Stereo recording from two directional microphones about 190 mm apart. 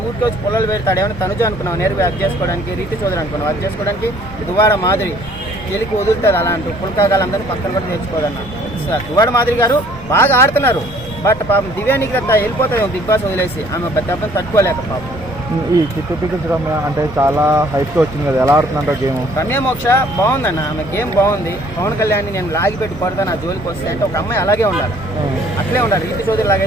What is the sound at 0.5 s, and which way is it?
Speech, 15° left (ahead or behind).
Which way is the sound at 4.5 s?
15° left (ahead or behind).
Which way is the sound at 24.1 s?
15° left (ahead or behind).